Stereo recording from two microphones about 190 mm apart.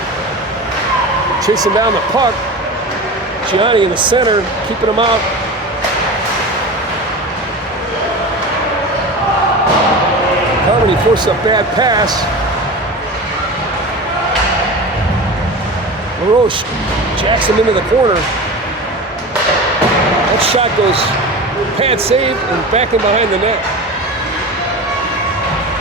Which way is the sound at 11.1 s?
20° right (ahead or behind).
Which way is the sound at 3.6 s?
25° right (ahead or behind).